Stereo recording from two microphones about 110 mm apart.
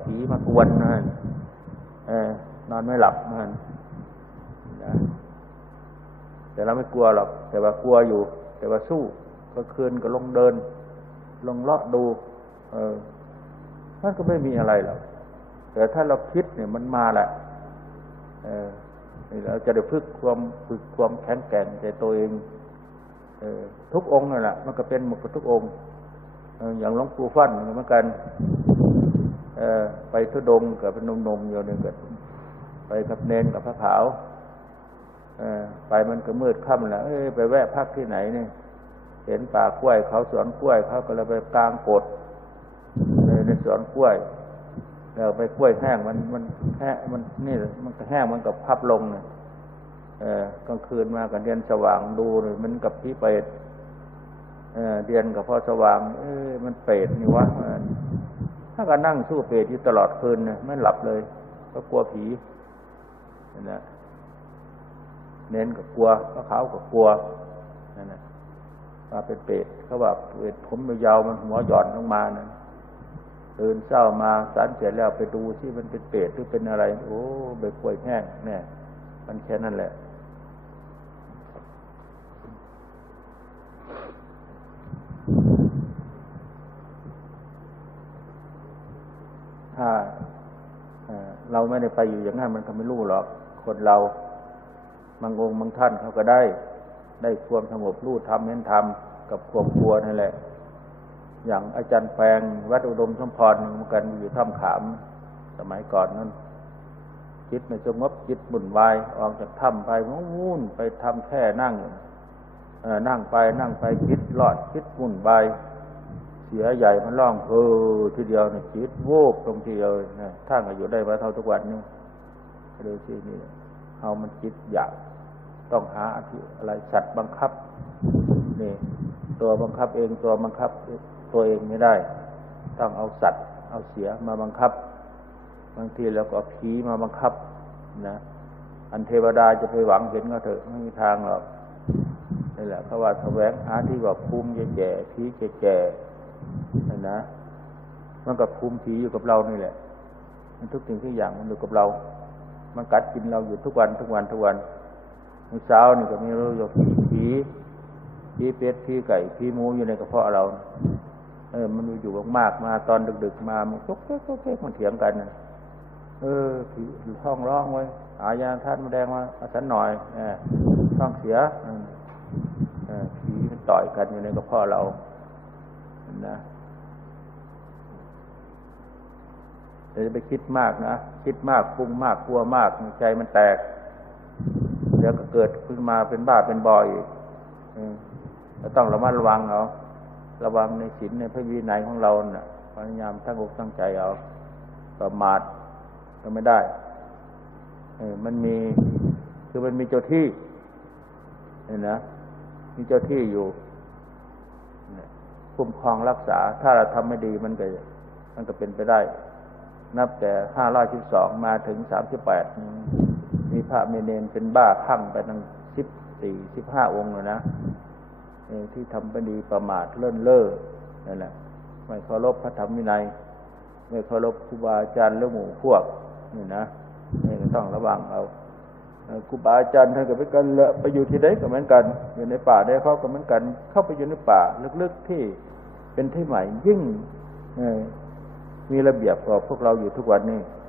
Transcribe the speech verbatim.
ผีมากวนนั่นเออนอนไม่หลับนั่นนะแต่เราไม่กลัวหรอกแต่ว่ากลัวอยู่แต่ว่าสู้ก็คืนก็ลงเดินลงเลาะดูเออมันก็ไม่มีอะไรหรอกแต่ถ้าเราคิดเนี่ยมันมาแหละเออเราจะได้ฝึกความฝึกความแข็งแกร่งในตัวเองเออทุกองค์นั่นแหละมันก็เป็นหมดทุกองค์อย่างหลวงปู่ฟั่นเหมือนกันเออไปทุดงกับเป็นนมๆอยู่นึงก็ไปกับเนนกับพระขาวเออไปมันก็มืดค่ำแล้วเอ้ยไปแวะพักที่ไหนเนี่ยเห็นป่ากล้วยเขาสวนกล้วยเขาก็เลยไปกลางกดในสวนกล้วยแล้วไปกล้วยแห้งมันมันแห้งมันนี่มันก็แห้งมันกับพับลงเนี่ยเออกลางคืนมากับเดือนสว่างดูเลยมันกับพี่เปรตเออเดือนกับพอสว่างเอ้ยมันเปรตนี่วะถ้าก็นั่งสู้เปรตอยู่ตลอดคืนเนี่ยไม่หลับเลยก็กลัวผีนั่นแหละเน้นกับกลัวพระขาวกับกลัวนั่นแหละมาเป็นเปรตเขาว่าเปรตผมยาวมันหัวหย่อนลงมานั่นตื่นเช้ามาสันเสร็จแล้วไปดูที่มันเป็นเปรตหรือเป็นอะไรโอ้ใบกล้วยแห้งเนี่ยมันแค่นั้นแหละถ้าเราไม่ได้ไปอยู่อย่างนั้นมันก็ไม่รู้หรอกคนเราบางองค์บางท่านเขาก็ได้ได้ความสงบรู้ธรรมเห็นธรรมกับความกลัวนั่นแหละอย่างอาจารย์แปลงวัดอุดมสมพรเหมือนกันอยู่ถ้ำขามสมัยก่อนนั่นจิตไม่สงบจิตบุ่นวายออกจากถ้ำไปวุ่นไปทำแค่นั่งเออนั่งไปนั่งไปจิตรอดจิตบุ่นวายเสียใหญ่มันร้องเออทีเดียวเนี่ยจิตโวบตรงทีเดียวนะท่านก็อยู่ได้มาเท่าทุกวันนี้ดูสินี่เอามันจิตอยากต้องหาอะไรสัตว์บังคับนี่ตัวบังคับเองตัวบังคับตัวเองไม่ได้ต้องเอาสัตว์เอาเสียมาบังคับบางทีเราก็เอาผีมาบังคับนะอันเทวดาจะไปหวังเห็นก็เถอะไม่มีทางหรอกนี่แหละเพราะว่าแสวงหาที่ว่าภูมิแก่ๆผีแก่ๆนั่นนะมันกับภูมิผีอยู่กับเรานี่แหละมันทุกสิ่งทุกอย่างมันอยู่กับเรามันกัดกินเราอยู่ทุกวันทุกวันทุกวันเมื่อเช้านี่ก็มีรู้อยู่ผีผีผีเป็ดผีไก่ผีหมูอยู่ในกระเพาะเราเออมันอยู่มากๆมาตอนดึกๆมามันก็เก๊กๆมันเถียงกันเออผีท้องร้องไว้หายาท่านมาแดงมาอาสันหน่อยเออท้องเสียเออผีมันต่อยกันอยู่ในกระเพาะเรานะแต่จะไปคิดมากนะคิดมากปรุงมากกลัวมากใจมันแตกเดี๋ยวก็เกิดขึ้นมาเป็นบ้าเป็นบอยอีกเราต้องระมัดระวังเอาระวังในศีลในพระวินัยของเราเนี่ยพยายามตั้งอกตั้งใจเอาประมาทก็ไม่ได้มันมีคือมันมีเจ้าที่เห็นนะมีเจ้าที่อยู่คุ้มครองรักษาถ้าเราทำไม่ดีมันก็มันก็เป็นไปได้นับแต่ห้าร้อยสิบสองมาถึงสามสิบแปดมีพระเมเนนเป็นบ้าคลั่งไปตั้งสิบสี่สิบห้าองค์เลยนะที่ทำไม่ดีประมาทเลิ่นเล่อนั่นแหละไม่เคารพพระธรรมวินัยไม่เคารพครูบาอาจารย์และหมู่พวกนี่นะนี่ก็ต้องระวังเอาครูบาอาจารย์ท่านก็ไปกันละไปอยู่ที่ไหนก็เหมือนกันอยู่ในป่าได้เขาก็เหมือนกันเข้าไปอยู่ในป่าลึกๆที่เป็นที่ใหม่ยิ่งมีระเบียบกว่าพวกเราอยู่ทุกวันนี้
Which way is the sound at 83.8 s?
30° right (ahead or behind).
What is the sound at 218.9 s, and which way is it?
A man's voice, 35° right (ahead or behind).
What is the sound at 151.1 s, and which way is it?
A man's voice, 25° right (ahead or behind).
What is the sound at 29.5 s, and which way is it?
A man's voice, 30° right (ahead or behind).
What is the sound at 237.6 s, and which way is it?
A man's voice, 35° right (ahead or behind).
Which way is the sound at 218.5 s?
25° right (ahead or behind).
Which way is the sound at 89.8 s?
30° right (ahead or behind).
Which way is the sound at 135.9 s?
30° right (ahead or behind).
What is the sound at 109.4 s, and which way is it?
A man's voice, 30° right (ahead or behind).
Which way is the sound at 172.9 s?
30° right (ahead or behind).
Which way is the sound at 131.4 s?
30° right (ahead or behind).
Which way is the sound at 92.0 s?
30° right (ahead or behind).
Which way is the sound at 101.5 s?
35° right (ahead or behind).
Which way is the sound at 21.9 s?
30° right (ahead or behind).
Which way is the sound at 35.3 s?
30° right (ahead or behind).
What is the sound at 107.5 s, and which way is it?
A man's voice, 30° right (ahead or behind).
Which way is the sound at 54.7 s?
30° right (ahead or behind).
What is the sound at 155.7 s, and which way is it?
A man's voice, 30° right (ahead or behind).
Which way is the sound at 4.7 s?
30° right (ahead or behind).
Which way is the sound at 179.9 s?
30° right (ahead or behind).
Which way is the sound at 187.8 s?
40° right (ahead or behind).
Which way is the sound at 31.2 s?
35° right (ahead or behind).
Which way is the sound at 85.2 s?
30° right (ahead or behind).